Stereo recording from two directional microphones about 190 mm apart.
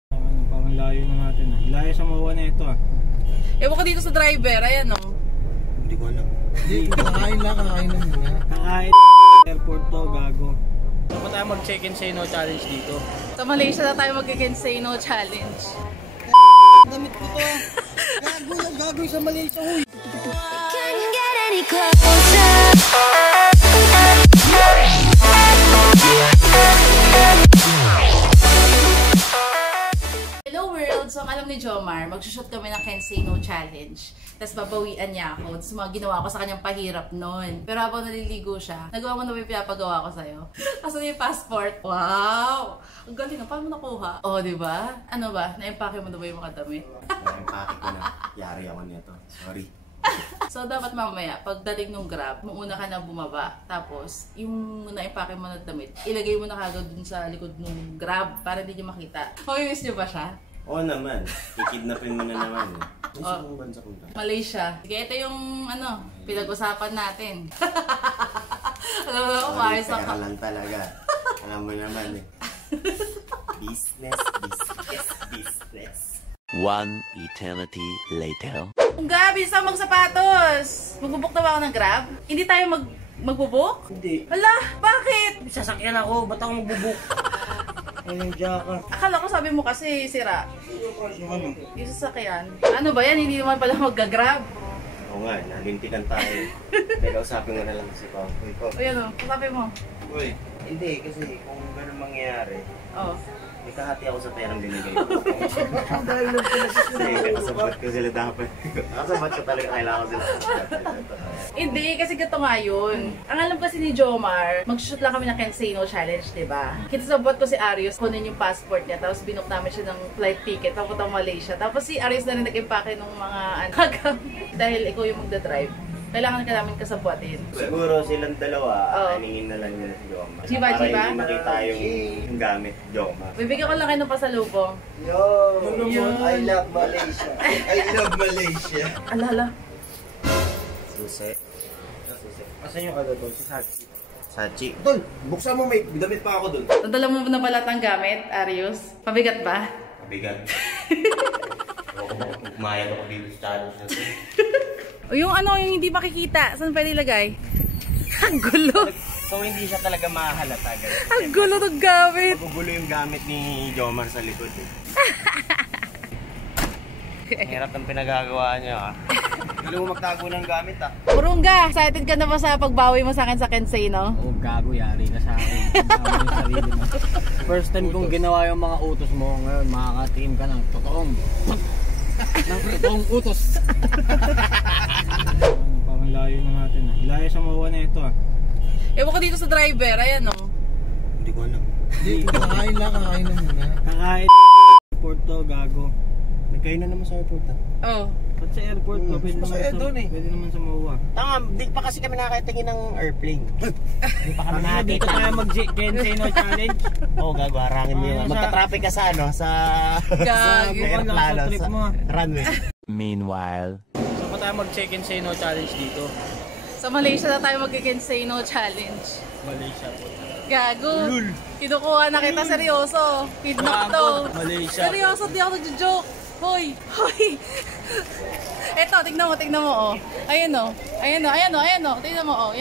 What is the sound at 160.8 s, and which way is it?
Speech, 15° right (ahead or behind).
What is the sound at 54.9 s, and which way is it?
A woman's voice, 5° right (ahead or behind).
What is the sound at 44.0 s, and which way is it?
A woman's voice, 5° right (ahead or behind).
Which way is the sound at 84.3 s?
15° right (ahead or behind).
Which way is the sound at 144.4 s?
15° left (ahead or behind).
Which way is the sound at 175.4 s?
10° right (ahead or behind).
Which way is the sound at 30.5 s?
5° right (ahead or behind).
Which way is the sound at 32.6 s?
Centre (ahead or behind).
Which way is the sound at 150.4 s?
Centre (ahead or behind).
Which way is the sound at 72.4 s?
10° right (ahead or behind).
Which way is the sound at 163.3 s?
10° left (ahead or behind).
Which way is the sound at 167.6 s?
Centre (ahead or behind).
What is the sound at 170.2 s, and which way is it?
A woman's voice, 5° right (ahead or behind).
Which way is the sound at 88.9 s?
10° right (ahead or behind).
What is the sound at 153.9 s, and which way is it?
Chuckle, centre (ahead or behind).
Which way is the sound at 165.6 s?
5° right (ahead or behind).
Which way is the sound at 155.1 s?
10° right (ahead or behind).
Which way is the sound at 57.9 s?
5° right (ahead or behind).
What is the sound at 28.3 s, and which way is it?
Music, centre (ahead or behind).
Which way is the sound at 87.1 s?
Centre (ahead or behind).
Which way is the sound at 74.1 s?
Centre (ahead or behind).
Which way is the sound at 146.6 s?
Centre (ahead or behind).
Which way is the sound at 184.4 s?
45° left (ahead or behind).